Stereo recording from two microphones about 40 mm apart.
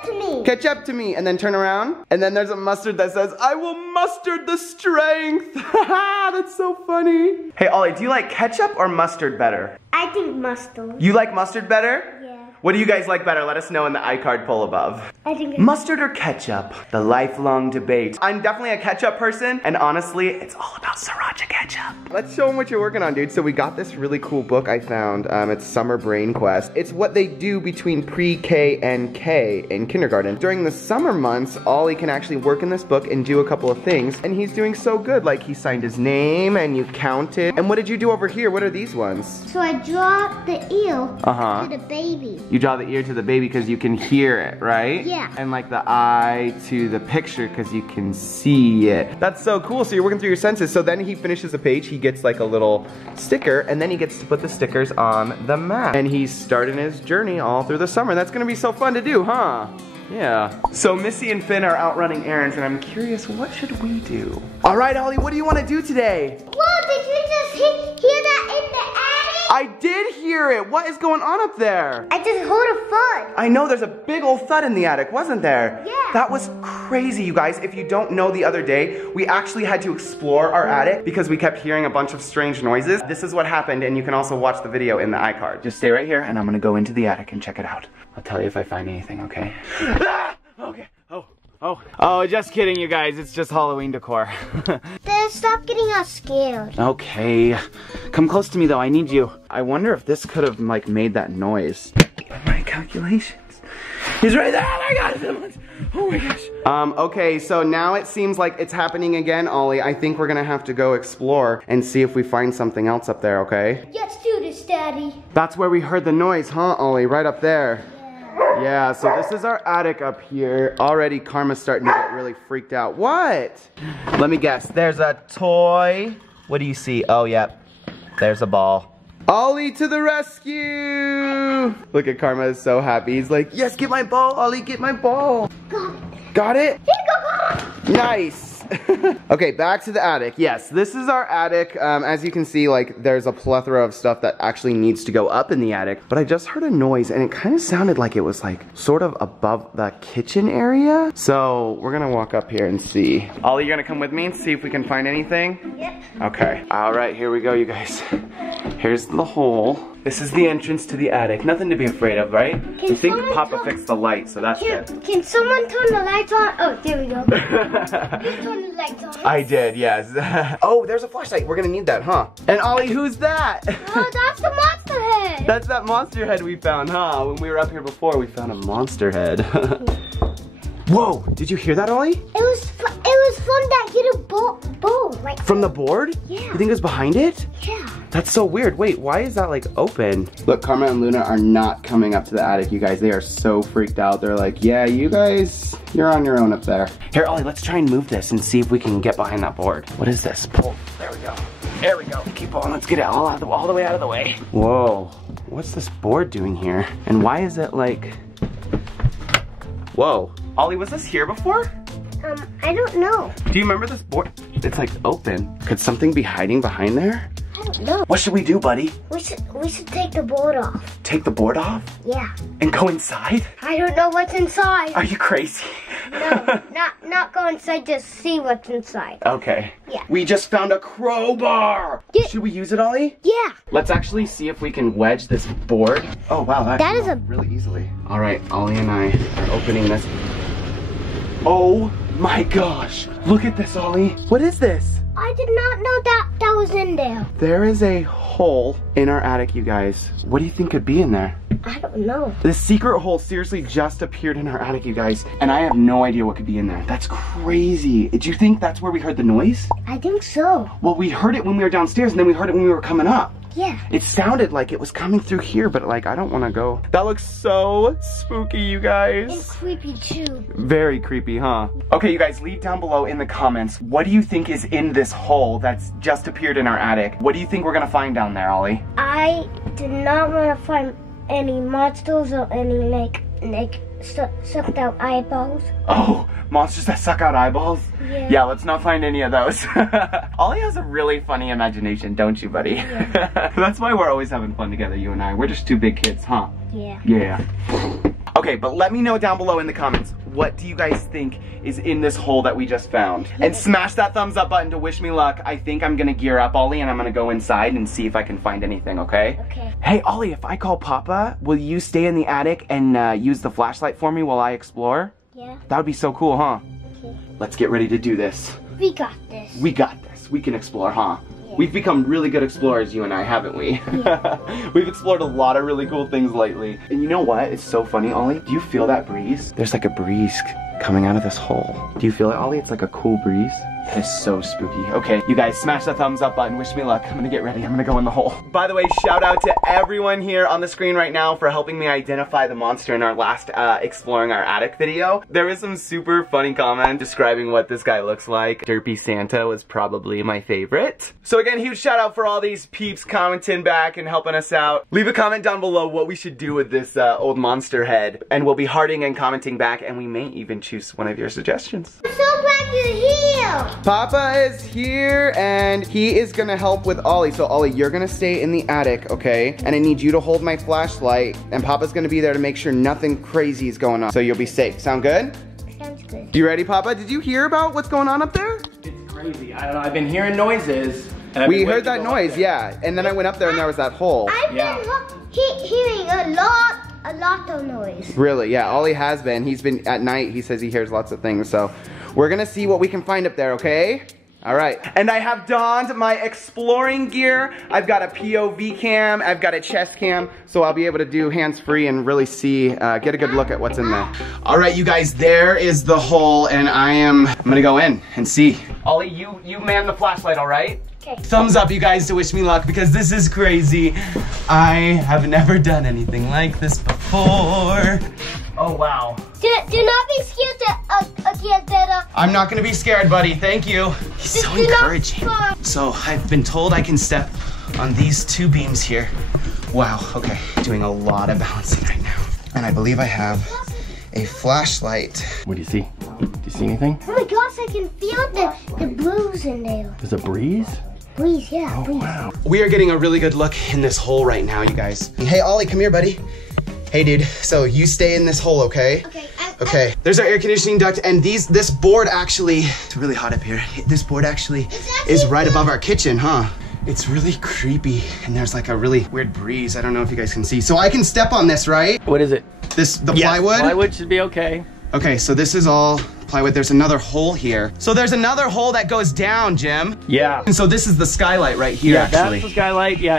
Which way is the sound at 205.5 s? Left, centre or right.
Left.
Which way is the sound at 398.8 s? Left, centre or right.
Right.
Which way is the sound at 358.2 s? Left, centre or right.
Centre.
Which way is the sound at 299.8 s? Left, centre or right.
Left.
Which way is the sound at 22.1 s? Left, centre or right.
Centre.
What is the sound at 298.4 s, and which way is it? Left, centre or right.
Speech, centre.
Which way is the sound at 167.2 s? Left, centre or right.
Left.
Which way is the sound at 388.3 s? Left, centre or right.
Centre.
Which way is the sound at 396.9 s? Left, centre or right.
Centre.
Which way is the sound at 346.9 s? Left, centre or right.
Right.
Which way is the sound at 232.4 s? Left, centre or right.
Left.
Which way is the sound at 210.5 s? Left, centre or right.
Right.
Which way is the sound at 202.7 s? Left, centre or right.
Left.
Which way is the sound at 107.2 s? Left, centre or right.
Centre.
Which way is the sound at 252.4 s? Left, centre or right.
Left.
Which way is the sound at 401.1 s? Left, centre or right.
Centre.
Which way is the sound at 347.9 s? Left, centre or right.
Right.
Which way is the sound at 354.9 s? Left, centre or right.
Right.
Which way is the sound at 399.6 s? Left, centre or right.
Right.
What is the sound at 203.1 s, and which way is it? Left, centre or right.
Speech, left.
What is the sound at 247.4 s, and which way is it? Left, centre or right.
Speech, left.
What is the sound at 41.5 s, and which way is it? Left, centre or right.
A woman's voice, left.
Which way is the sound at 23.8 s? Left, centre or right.
Centre.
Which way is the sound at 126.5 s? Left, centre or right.
Centre.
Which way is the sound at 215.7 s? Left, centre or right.
Left.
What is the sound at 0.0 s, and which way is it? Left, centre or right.
A woman's voice, centre.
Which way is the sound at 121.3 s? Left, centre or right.
Left.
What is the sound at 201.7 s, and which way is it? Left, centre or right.
Music, centre.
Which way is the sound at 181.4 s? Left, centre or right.
Left.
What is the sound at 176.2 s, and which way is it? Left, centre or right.
Speech, right.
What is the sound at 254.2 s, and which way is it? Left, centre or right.
A woman's voice, centre.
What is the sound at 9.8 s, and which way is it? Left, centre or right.
A woman's voice, centre.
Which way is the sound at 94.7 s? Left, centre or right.
Centre.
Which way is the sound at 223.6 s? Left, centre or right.
Centre.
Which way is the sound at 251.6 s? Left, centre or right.
Right.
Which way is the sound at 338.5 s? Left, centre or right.
Right.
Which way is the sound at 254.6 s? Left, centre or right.
Right.